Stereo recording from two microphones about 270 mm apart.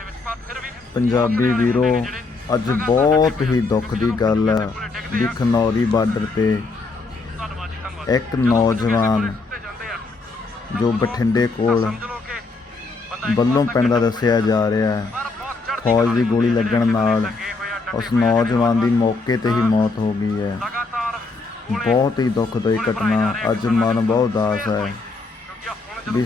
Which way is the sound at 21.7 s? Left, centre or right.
Centre.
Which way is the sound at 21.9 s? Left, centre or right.
Centre.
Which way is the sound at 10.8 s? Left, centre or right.
Centre.